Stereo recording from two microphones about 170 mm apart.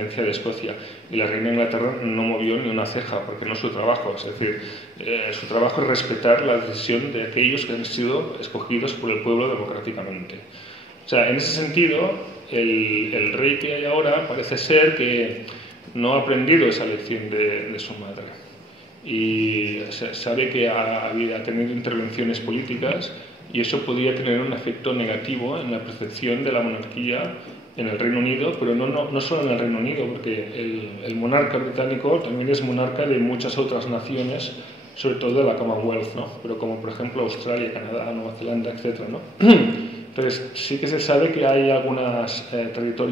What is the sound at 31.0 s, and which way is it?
A man's voice, 30° left (ahead or behind).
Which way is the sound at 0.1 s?
35° left (ahead or behind).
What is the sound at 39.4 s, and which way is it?
A man's voice, 30° left (ahead or behind).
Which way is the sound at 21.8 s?
35° left (ahead or behind).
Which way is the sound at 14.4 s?
35° left (ahead or behind).